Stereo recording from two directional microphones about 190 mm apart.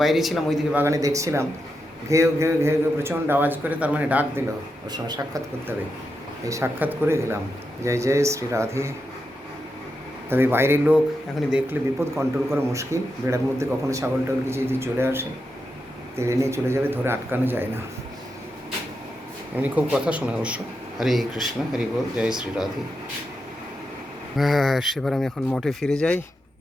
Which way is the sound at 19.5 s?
10° right (ahead or behind).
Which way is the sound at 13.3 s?
15° right (ahead or behind).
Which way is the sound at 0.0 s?
Centre (ahead or behind).